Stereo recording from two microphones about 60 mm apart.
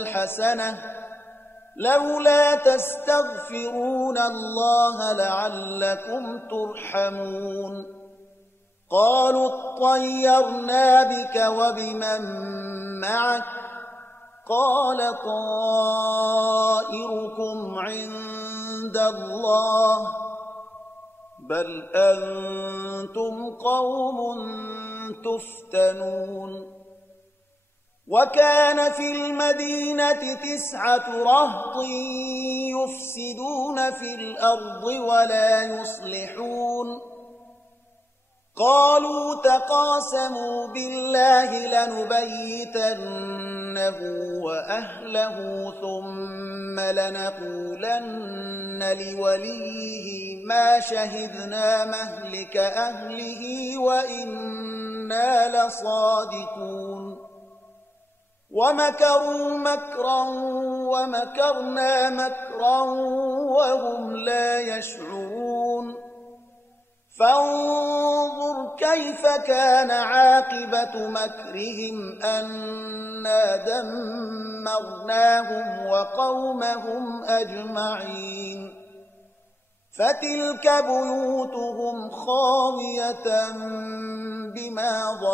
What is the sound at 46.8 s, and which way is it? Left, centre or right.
Mantra, left.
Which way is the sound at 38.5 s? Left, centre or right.
Left.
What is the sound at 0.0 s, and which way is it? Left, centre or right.
A man's voice, left.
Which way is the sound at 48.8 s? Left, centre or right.
Left.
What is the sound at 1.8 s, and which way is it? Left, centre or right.
Mantra, left.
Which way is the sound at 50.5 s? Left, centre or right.
Left.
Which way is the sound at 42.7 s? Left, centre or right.
Left.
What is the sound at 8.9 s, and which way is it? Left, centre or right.
Mantra, left.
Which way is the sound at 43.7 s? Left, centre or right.
Left.